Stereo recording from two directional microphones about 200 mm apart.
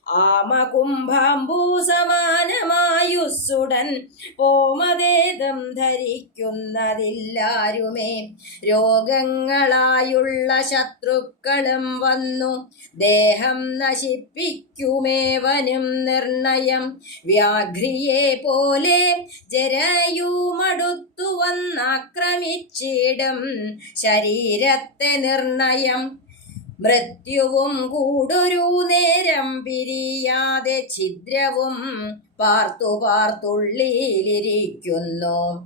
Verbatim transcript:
ആമകുംഭാംബൂ സമാനമായുസ്സുടൻ പോമദേതം ധരിക്കുന്നതില്ലാരുമേ. രോഗങ്ങളായുള്ള ശത്രുക്കളും വന്നു ദേഹം നശിപ്പിക്കുമേവനും നിർണയം. വ്യാഘ്രിയെ പോലെ ജരയുമടുത്തു വന്നാക്രമിച്ചിടും ശരീരത്തെ നിർണയം. മൃത്യുവും കൂടൊരു നേരം പിരിയാതെ ഛിദ്രവും പാർത്തു പാർത്തുള്ളിലിരിക്കുന്നു.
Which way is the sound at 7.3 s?
55° left (ahead or behind).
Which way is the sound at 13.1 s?
60° left (ahead or behind).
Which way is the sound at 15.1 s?
60° left (ahead or behind).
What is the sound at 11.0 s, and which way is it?
Speech, 60° left (ahead or behind).